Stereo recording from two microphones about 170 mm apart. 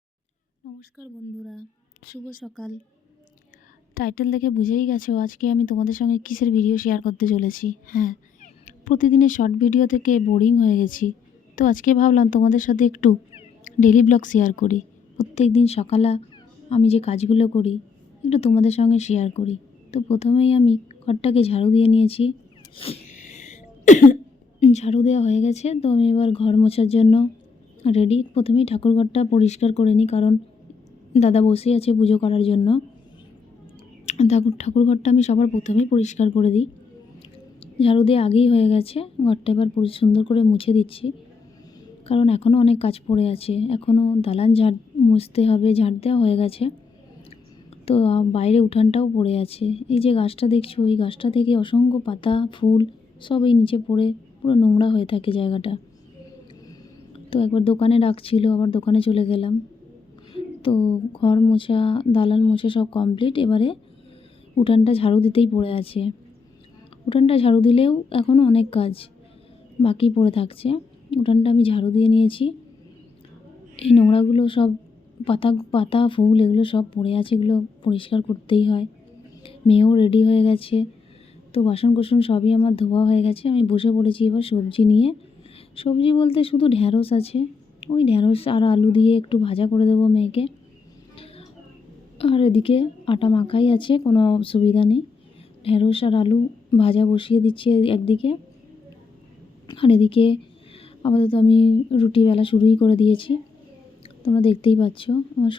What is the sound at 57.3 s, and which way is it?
Speech, 30° left (ahead or behind).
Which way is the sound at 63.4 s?
30° left (ahead or behind).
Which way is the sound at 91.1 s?
35° left (ahead or behind).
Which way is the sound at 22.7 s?
35° left (ahead or behind).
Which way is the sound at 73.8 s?
35° left (ahead or behind).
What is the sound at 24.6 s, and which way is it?
A woman's voice, 40° left (ahead or behind).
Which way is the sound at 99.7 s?
30° left (ahead or behind).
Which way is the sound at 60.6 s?
30° left (ahead or behind).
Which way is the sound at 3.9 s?
60° left (ahead or behind).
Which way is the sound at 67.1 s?
35° left (ahead or behind).